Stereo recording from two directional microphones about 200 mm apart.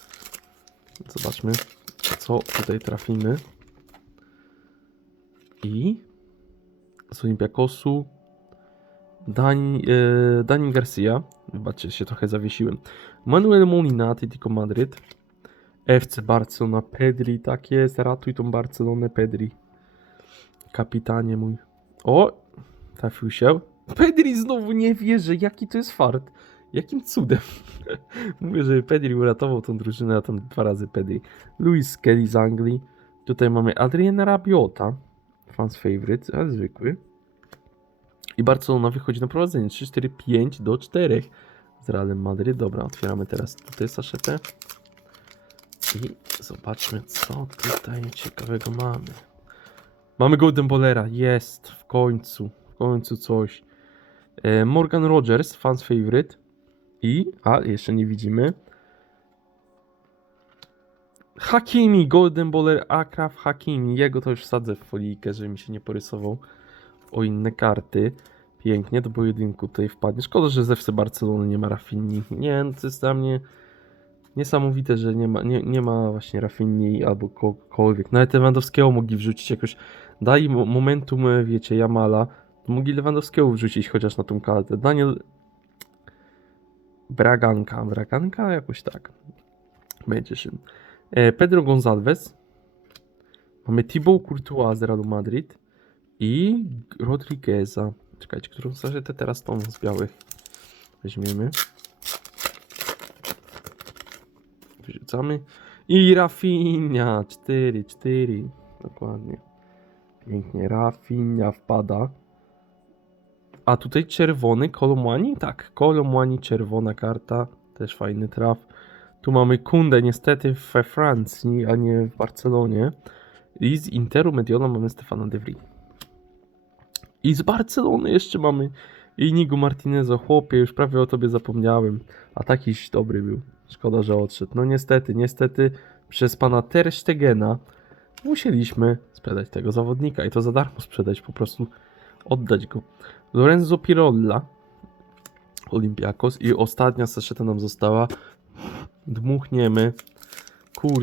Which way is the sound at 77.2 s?
60° right (ahead or behind).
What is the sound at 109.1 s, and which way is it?
Speech, 50° right (ahead or behind).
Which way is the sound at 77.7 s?
40° right (ahead or behind).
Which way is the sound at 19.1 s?
35° right (ahead or behind).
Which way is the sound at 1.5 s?
15° right (ahead or behind).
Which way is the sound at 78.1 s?
25° right (ahead or behind).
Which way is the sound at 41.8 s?
30° right (ahead or behind).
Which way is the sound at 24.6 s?
30° right (ahead or behind).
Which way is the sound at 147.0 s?
15° right (ahead or behind).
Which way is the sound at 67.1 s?
30° right (ahead or behind).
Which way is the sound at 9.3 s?
30° right (ahead or behind).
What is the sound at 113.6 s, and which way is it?
Speech, 30° right (ahead or behind).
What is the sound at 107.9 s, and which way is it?
Speech, 25° right (ahead or behind).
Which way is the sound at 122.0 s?
40° right (ahead or behind).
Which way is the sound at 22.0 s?
25° right (ahead or behind).